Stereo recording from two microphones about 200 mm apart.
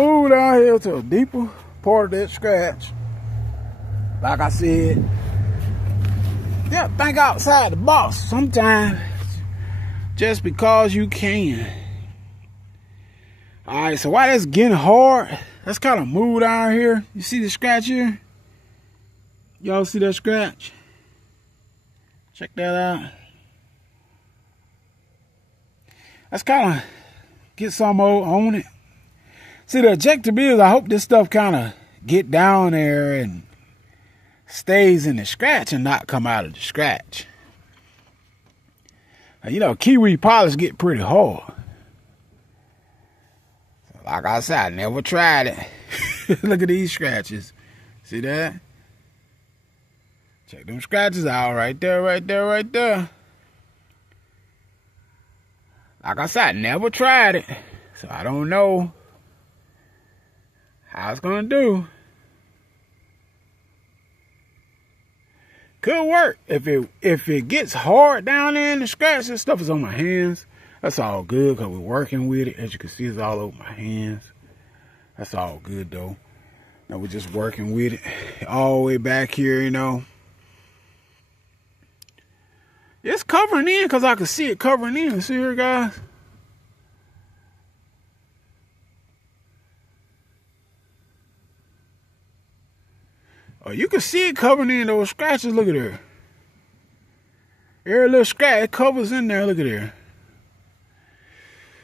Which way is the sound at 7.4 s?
25° left (ahead or behind).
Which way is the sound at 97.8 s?
5° left (ahead or behind).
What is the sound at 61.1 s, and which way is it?
Speech, 5° right (ahead or behind).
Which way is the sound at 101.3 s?
Centre (ahead or behind).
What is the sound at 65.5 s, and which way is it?
Speech, 5° right (ahead or behind).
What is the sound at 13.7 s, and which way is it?
Speech, 10° right (ahead or behind).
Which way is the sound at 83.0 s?
Centre (ahead or behind).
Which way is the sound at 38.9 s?
Centre (ahead or behind).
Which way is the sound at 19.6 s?
5° right (ahead or behind).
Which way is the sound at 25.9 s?
Centre (ahead or behind).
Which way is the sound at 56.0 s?
5° right (ahead or behind).